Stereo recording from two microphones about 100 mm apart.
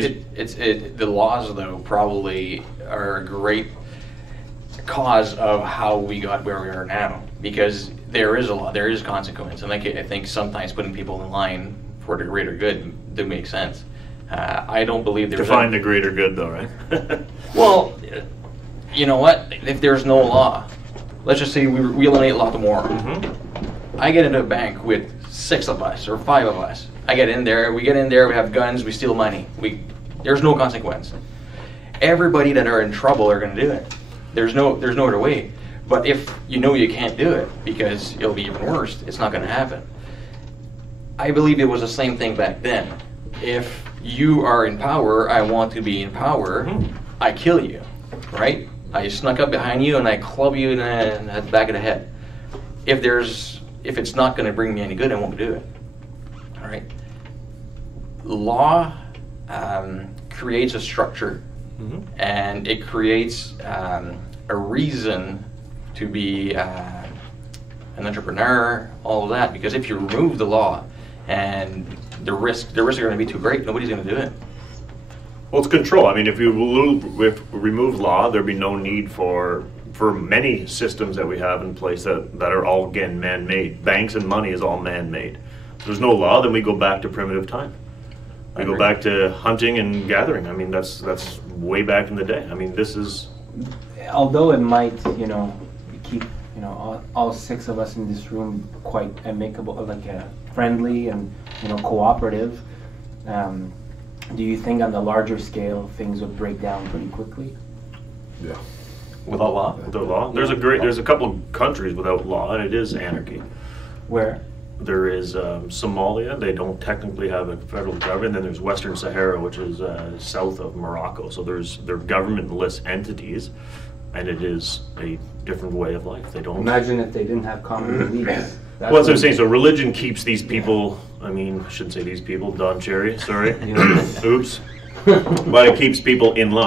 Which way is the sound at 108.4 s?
15° left (ahead or behind).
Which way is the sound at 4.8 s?
Centre (ahead or behind).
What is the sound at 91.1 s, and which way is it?
Speech, centre (ahead or behind).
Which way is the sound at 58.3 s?
Centre (ahead or behind).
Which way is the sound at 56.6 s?
Centre (ahead or behind).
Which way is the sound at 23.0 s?
Centre (ahead or behind).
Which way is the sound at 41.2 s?
Centre (ahead or behind).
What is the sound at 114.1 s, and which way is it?
Speech, 5° right (ahead or behind).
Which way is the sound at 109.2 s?
Centre (ahead or behind).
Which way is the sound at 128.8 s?
Centre (ahead or behind).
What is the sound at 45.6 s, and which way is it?
Speech, centre (ahead or behind).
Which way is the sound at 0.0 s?
Centre (ahead or behind).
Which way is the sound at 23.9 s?
Centre (ahead or behind).